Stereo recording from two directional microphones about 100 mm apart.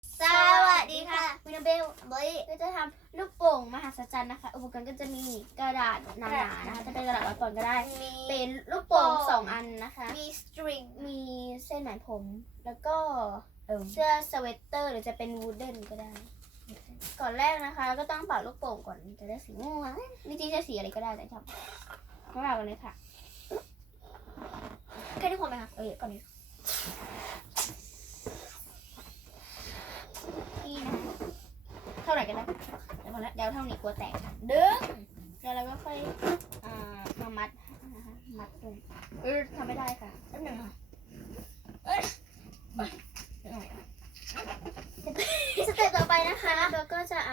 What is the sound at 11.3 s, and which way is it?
A woman's voice, 20° left (ahead or behind).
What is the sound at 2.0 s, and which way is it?
A child's voice, 10° right (ahead or behind).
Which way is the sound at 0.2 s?
10° right (ahead or behind).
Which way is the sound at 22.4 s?
15° left (ahead or behind).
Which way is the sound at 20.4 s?
20° left (ahead or behind).